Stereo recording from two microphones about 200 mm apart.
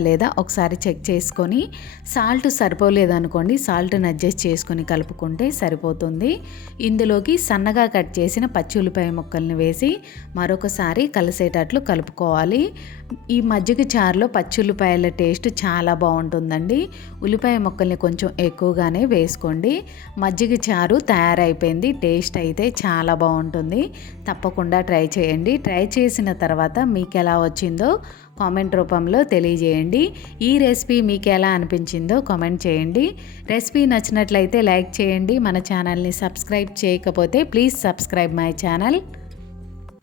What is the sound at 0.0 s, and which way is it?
A woman's voice, 45° left (ahead or behind).